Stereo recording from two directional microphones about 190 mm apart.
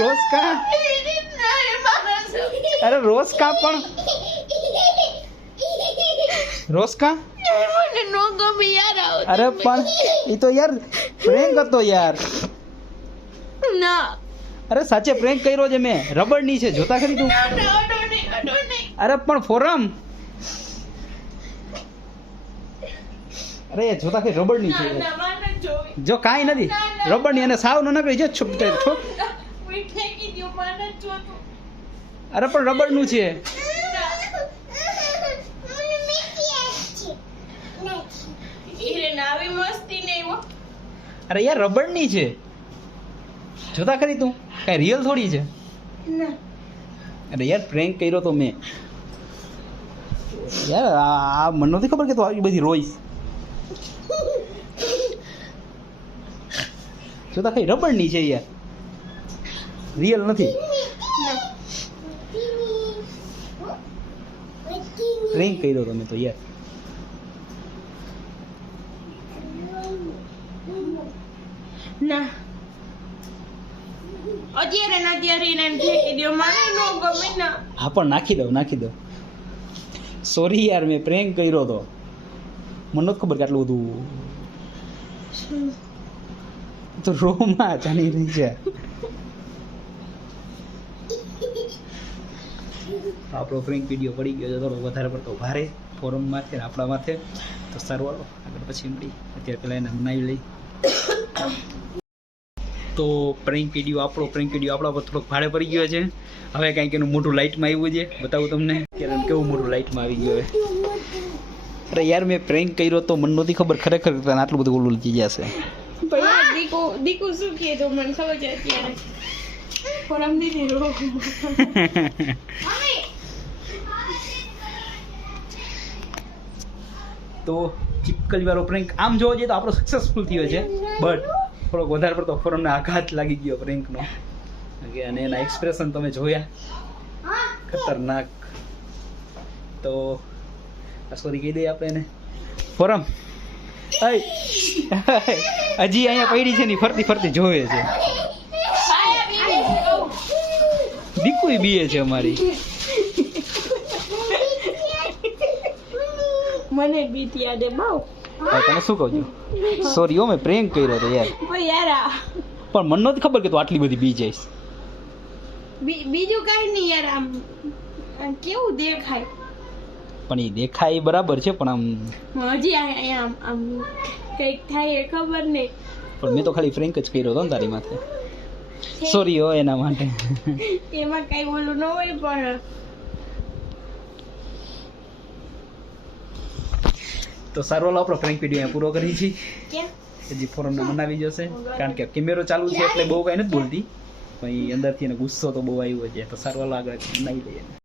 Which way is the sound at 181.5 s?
15° right (ahead or behind).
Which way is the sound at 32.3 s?
Centre (ahead or behind).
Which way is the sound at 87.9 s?
20° right (ahead or behind).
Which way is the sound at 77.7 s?
25° right (ahead or behind).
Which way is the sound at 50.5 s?
20° right (ahead or behind).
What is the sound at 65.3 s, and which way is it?
Speech, 15° right (ahead or behind).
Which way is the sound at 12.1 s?
Centre (ahead or behind).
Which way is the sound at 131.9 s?
5° right (ahead or behind).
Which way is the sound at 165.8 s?
20° right (ahead or behind).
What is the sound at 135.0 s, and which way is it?
Speech, 5° right (ahead or behind).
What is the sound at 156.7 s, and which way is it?
A man's voice, 15° right (ahead or behind).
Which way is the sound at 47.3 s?
Centre (ahead or behind).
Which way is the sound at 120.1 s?
15° right (ahead or behind).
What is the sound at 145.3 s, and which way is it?
Speech, centre (ahead or behind).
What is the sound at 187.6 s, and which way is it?
Speech, 5° right (ahead or behind).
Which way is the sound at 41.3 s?
5° right (ahead or behind).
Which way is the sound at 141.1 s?
5° right (ahead or behind).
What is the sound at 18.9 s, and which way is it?
A woman's voice, 10° right (ahead or behind).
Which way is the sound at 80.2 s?
30° right (ahead or behind).